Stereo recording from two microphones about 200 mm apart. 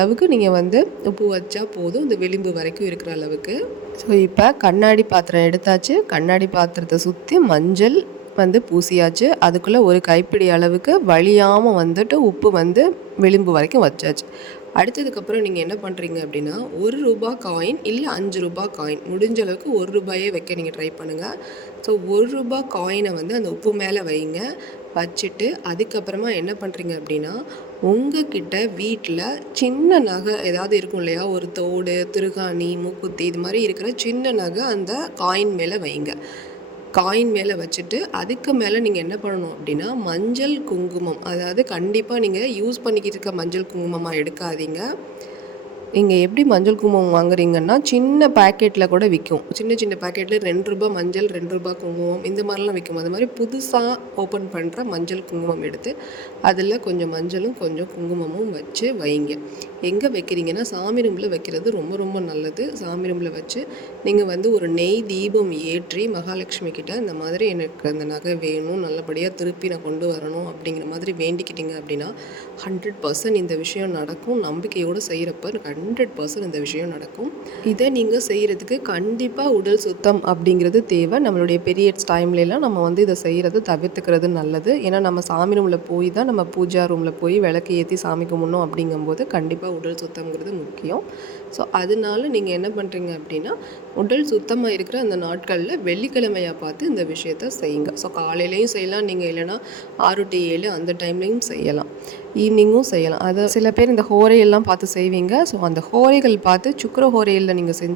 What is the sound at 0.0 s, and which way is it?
A woman's voice, 50° right (ahead or behind).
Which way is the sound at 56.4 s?
50° right (ahead or behind).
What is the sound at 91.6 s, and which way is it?
A woman's voice, 45° right (ahead or behind).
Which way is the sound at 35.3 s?
50° right (ahead or behind).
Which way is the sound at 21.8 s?
50° right (ahead or behind).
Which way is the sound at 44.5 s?
50° right (ahead or behind).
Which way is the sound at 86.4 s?
50° right (ahead or behind).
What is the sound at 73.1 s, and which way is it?
A woman's voice, 50° right (ahead or behind).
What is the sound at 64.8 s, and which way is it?
A woman's voice, 50° right (ahead or behind).